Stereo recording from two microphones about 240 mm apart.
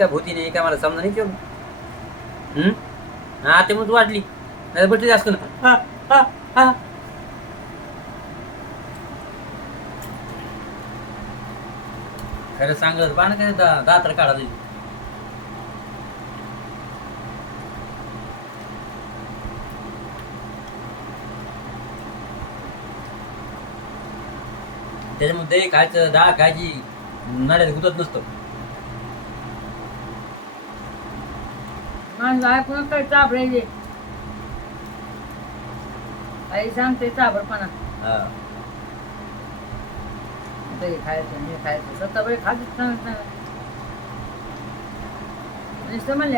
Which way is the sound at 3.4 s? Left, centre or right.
Centre.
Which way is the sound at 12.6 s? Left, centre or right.
Left.